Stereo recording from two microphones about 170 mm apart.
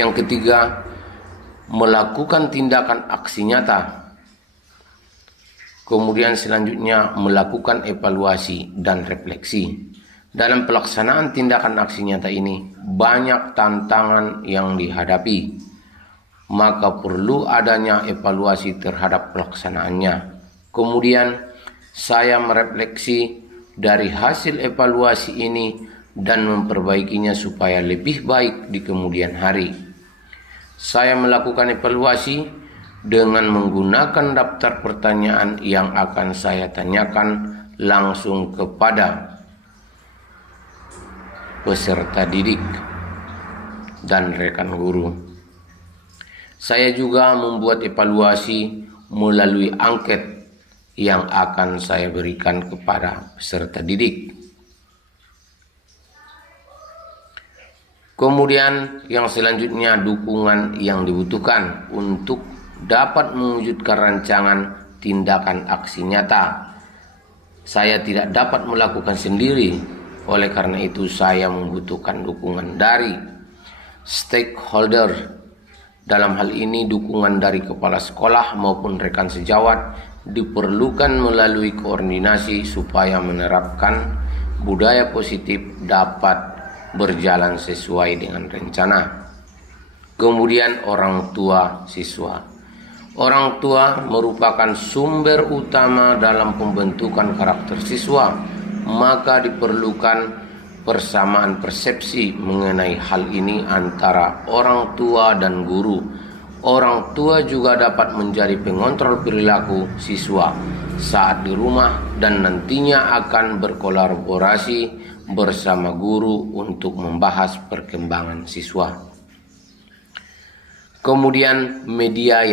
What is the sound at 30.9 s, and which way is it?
A man's voice, 35° left (ahead or behind).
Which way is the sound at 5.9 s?
30° left (ahead or behind).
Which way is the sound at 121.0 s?
30° left (ahead or behind).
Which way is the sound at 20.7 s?
30° left (ahead or behind).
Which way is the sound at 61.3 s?
30° left (ahead or behind).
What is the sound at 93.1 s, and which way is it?
A man's voice, 30° left (ahead or behind).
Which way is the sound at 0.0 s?
30° left (ahead or behind).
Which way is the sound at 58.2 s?
30° left (ahead or behind).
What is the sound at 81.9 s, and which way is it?
A man's voice, 30° left (ahead or behind).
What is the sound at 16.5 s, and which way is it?
Speech, 30° left (ahead or behind).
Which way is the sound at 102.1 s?
30° left (ahead or behind).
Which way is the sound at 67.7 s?
35° left (ahead or behind).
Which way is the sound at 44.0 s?
30° left (ahead or behind).